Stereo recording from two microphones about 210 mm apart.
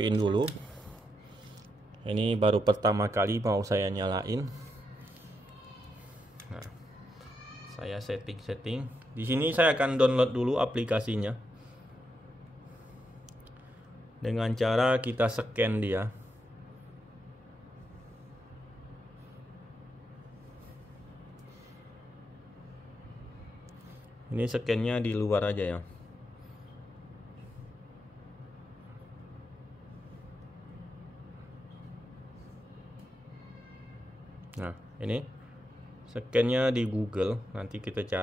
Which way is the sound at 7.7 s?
Centre (ahead or behind).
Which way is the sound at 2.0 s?
25° right (ahead or behind).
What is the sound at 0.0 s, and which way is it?
Speech, 20° right (ahead or behind).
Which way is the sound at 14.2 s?
Centre (ahead or behind).